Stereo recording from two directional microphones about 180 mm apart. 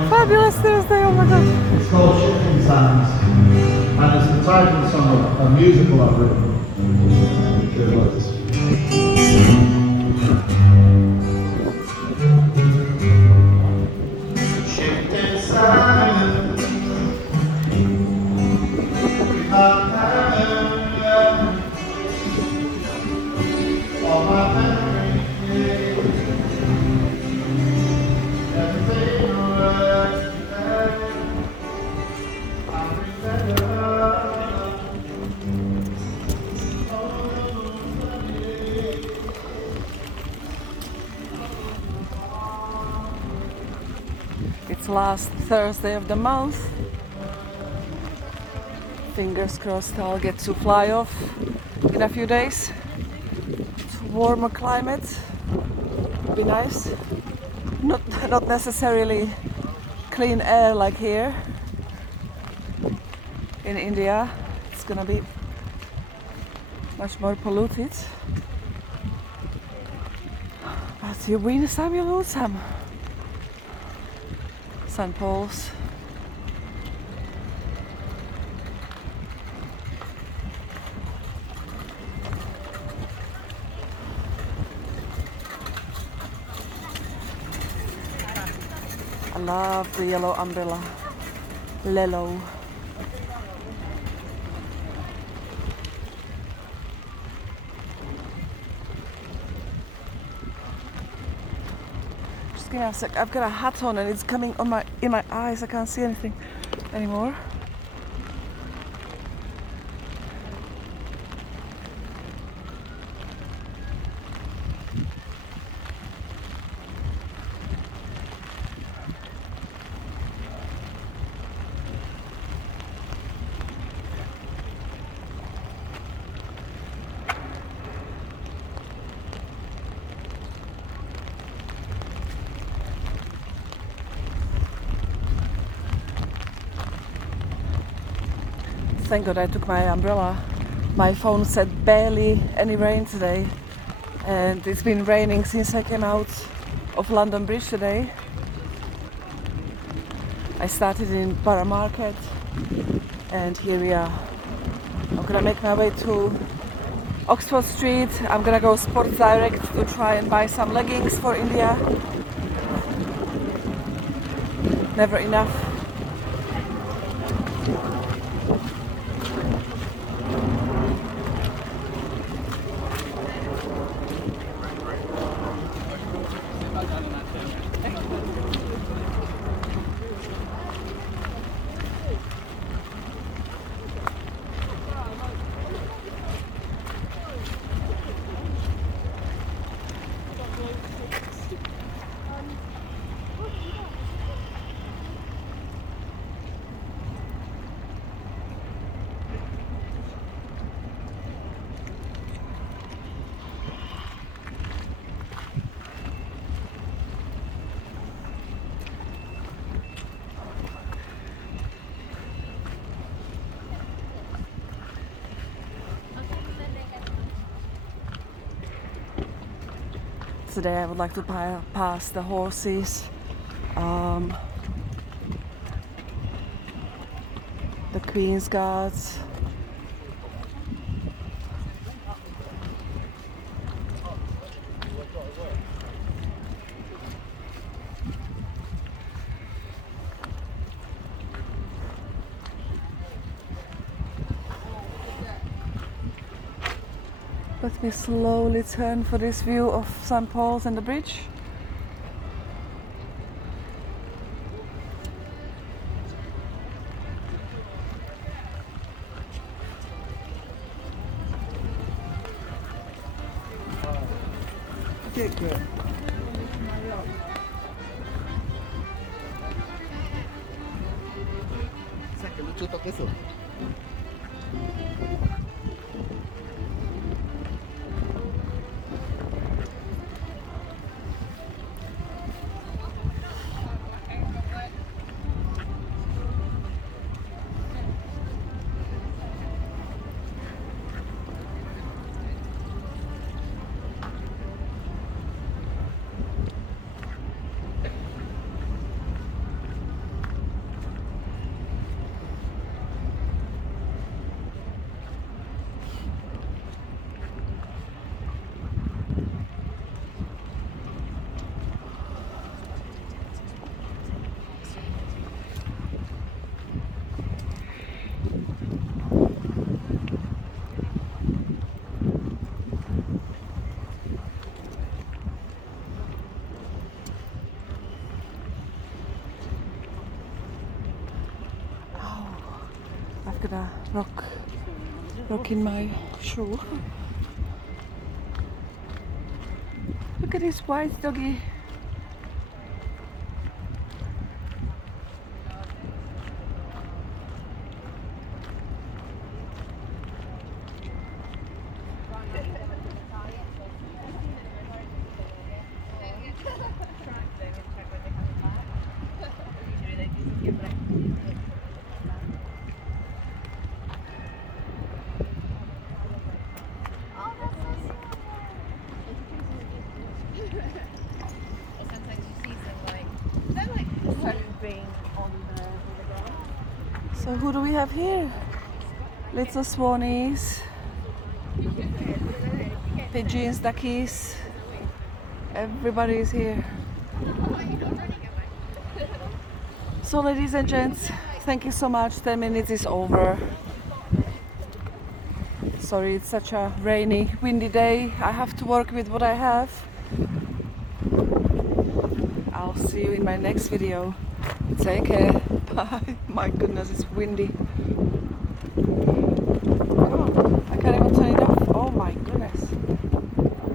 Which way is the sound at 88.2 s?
50° right (ahead or behind).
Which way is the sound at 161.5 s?
10° right (ahead or behind).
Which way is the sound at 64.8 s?
20° right (ahead or behind).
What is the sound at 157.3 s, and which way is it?
Speech, 10° right (ahead or behind).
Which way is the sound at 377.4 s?
15° right (ahead or behind).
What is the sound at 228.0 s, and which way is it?
Speech, 20° right (ahead or behind).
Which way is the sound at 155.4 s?
20° right (ahead or behind).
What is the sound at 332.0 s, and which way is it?
Run, 20° right (ahead or behind).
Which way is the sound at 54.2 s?
15° right (ahead or behind).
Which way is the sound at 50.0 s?
Centre (ahead or behind).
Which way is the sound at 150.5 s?
10° right (ahead or behind).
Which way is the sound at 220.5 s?
15° right (ahead or behind).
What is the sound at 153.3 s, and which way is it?
Speech, 20° right (ahead or behind).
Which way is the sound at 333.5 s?
15° right (ahead or behind).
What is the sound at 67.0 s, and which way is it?
Speech, 10° right (ahead or behind).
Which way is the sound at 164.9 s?
15° right (ahead or behind).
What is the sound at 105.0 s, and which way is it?
Speech, 10° left (ahead or behind).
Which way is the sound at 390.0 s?
5° right (ahead or behind).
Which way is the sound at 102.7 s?
15° right (ahead or behind).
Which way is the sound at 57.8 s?
15° right (ahead or behind).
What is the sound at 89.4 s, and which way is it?
Speech, 15° right (ahead or behind).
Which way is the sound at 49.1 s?
20° right (ahead or behind).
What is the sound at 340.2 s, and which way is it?
Speech, 5° right (ahead or behind).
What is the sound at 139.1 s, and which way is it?
Speech, 10° right (ahead or behind).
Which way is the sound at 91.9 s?
20° right (ahead or behind).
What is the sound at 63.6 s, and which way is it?
Speech, 10° right (ahead or behind).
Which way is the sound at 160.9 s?
10° right (ahead or behind).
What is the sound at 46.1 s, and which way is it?
Speech, 10° right (ahead or behind).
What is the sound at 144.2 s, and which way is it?
Speech, 15° right (ahead or behind).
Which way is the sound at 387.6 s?
70° right (ahead or behind).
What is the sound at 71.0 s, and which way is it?
Speech, 15° right (ahead or behind).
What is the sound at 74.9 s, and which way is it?
Speech, centre (ahead or behind).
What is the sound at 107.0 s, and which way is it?
Speech, 5° right (ahead or behind).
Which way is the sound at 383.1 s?
Centre (ahead or behind).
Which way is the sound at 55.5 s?
Centre (ahead or behind).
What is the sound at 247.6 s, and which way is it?
Speech, 10° right (ahead or behind).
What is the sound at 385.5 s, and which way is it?
A woman's voice, 5° right (ahead or behind).